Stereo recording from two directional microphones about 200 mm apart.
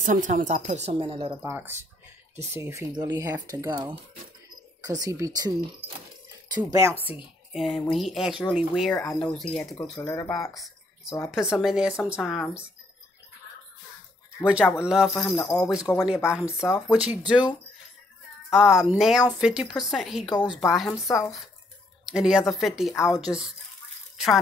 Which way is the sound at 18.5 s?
5° right (ahead or behind).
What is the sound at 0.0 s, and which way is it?
Speech, 40° right (ahead or behind).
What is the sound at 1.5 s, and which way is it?
Speech, 10° right (ahead or behind).